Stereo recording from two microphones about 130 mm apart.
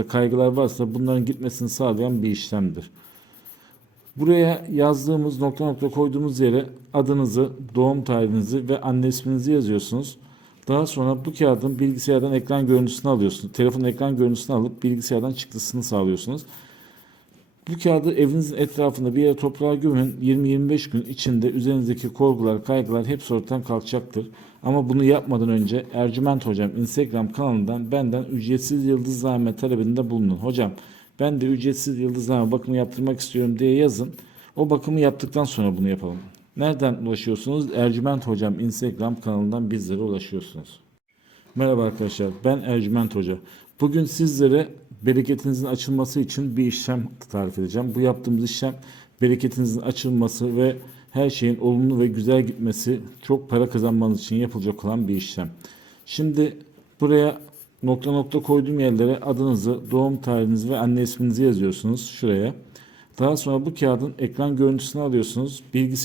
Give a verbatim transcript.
kaygılar varsa bunların gitmesini sağlayan bir işlemdir. Buraya yazdığımız nokta nokta koyduğumuz yere adınızı, doğum tarihinizi ve anne isminizi yazıyorsunuz. Daha sonra bu kağıdın bilgisayardan ekran görüntüsünü alıyorsunuz. Telefonun ekran görüntüsünü alıp bilgisayardan çıktısını sağlıyorsunuz. Bu kağıdı evinizin etrafında bir yere toprağa gömün. yirmi yirmi beş gün içinde üzerinizdeki korkular, kaygılar hepsi ortadan kalkacaktır. Ama bunu yapmadan önce Ercüment Hocam Instagram kanalından benden ücretsiz yıldızlame talebinde bulunun. Hocam ben de ücretsiz yıldızlame bakımı yaptırmak istiyorum diye yazın. O bakımı yaptıktan sonra bunu yapalım. Nereden ulaşıyorsunuz? Ercüment Hocam Instagram kanalından bizlere ulaşıyorsunuz. Merhaba arkadaşlar, ben Ercüment Hoca. Bugün sizlere bereketinizin açılması için bir işlem tarif edeceğim. Bu yaptığımız işlem bereketinizin açılması ve her şeyin olumlu ve güzel gitmesi, çok para kazanmanız için yapılacak olan bir işlem. Şimdi buraya nokta nokta koyduğum yerlere adınızı, doğum tarihinizi ve anne isminizi yazıyorsunuz şuraya. Daha sonra bu kağıdın ekran görüntüsünü alıyorsunuz. Bilgisayar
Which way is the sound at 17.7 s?
45° right (ahead or behind).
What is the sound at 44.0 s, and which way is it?
A man's voice, 40° right (ahead or behind).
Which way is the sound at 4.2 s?
30° right (ahead or behind).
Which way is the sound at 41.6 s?
45° right (ahead or behind).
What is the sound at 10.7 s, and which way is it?
A man's voice, 50° right (ahead or behind).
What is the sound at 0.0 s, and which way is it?
A man's voice, 35° right (ahead or behind).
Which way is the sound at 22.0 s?
35° right (ahead or behind).